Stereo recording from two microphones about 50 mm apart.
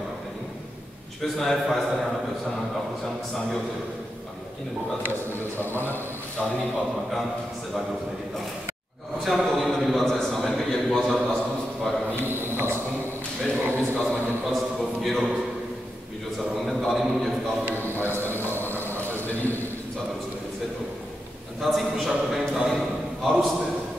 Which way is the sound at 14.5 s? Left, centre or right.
Centre.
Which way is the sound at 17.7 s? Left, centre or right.
Left.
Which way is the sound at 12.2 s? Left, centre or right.
Right.